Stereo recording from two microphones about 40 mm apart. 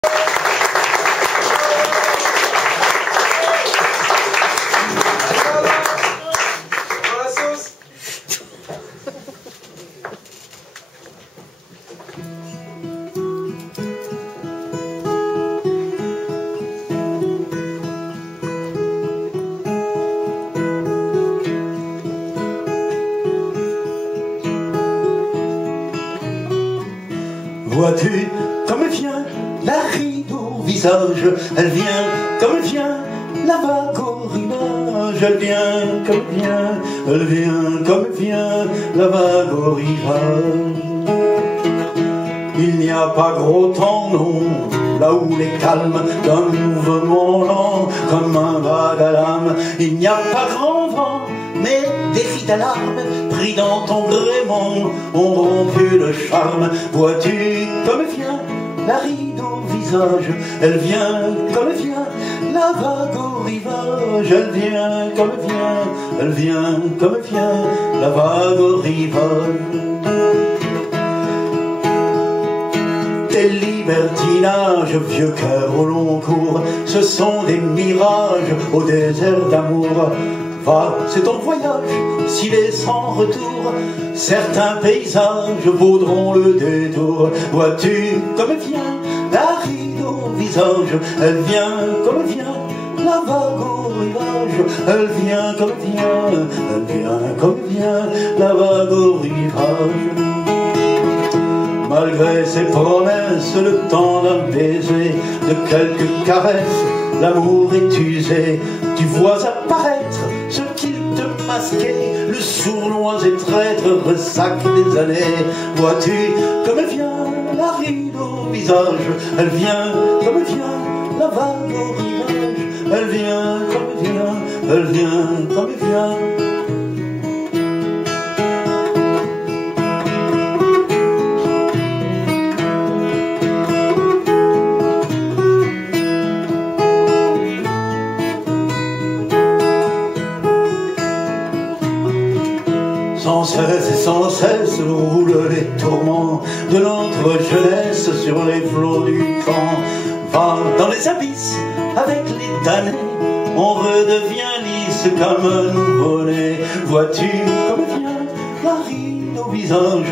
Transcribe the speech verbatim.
Vois-tu comme vient la ride au visage, elle vient comme vient la vague au rivage, elle vient comme vient, elle vient comme vient la vague au rivage. Il n'y a pas gros temps, non, là où les calmes d'un mouvement lent comme un vague à l'âme. Il n'y a pas grand vent, mais des cris d'alarme pris dans ton gréement ont rompu le charme. Vois-tu comme vient la ride au visage, elle vient comme vient la vague au rivage, elle vient comme vient, elle vient comme vient la vague au rivage. Des libertinages, vieux cœurs au long cours, ce sont des mirages au désert d'amour. Va, c'est ton voyage, s'il est sans retour, certains paysages vaudront le détour. Vois-tu comme vient la ride au visage, elle vient comme vient la vague au rivage, elle vient comme vient, elle vient comme vient la vague au rivage. Malgré ses promesses, le temps d'un baiser, de quelques caresses, l'amour est usé. Tu vois apparaître ce qu'il te masquait, le sournois et traître ressac des années. Vois-tu comme vient la ride au visage, elle vient comme vient la vague au rivage, elle vient comme vient, elle vient comme vient. Sans cesse et sans cesse roulent les tourments de notre jeunesse sur les flots du temps. Va dans les abysses avec les damnés, on redevient lisse comme un nouveau-né. Vois-tu comme vient la ride au visage,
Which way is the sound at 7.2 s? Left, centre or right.
Centre.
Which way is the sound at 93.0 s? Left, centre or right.
Centre.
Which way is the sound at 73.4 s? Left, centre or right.
Centre.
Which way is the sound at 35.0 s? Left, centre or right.
Centre.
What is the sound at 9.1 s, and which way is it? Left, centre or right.
Chicken, left.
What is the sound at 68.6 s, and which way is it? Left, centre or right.
Music, centre.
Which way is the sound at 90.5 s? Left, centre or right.
Centre.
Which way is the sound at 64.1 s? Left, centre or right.
Centre.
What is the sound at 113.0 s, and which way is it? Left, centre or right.
Music, centre.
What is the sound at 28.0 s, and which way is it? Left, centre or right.
Music, centre.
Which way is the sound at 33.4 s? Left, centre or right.
Centre.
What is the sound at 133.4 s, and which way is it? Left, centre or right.
Music, centre.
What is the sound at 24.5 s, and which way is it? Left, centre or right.
Music, centre.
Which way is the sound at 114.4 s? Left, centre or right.
Centre.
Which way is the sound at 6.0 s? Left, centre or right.
Centre.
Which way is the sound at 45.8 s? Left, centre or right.
Centre.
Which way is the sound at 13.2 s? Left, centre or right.
Centre.